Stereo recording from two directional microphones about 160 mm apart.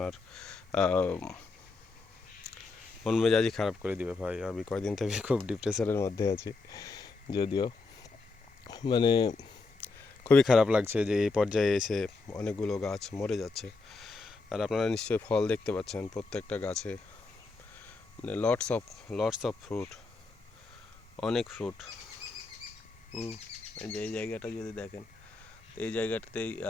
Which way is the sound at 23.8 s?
10° left (ahead or behind).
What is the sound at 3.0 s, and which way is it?
Speech, centre (ahead or behind).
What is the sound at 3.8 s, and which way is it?
Speech, 10° right (ahead or behind).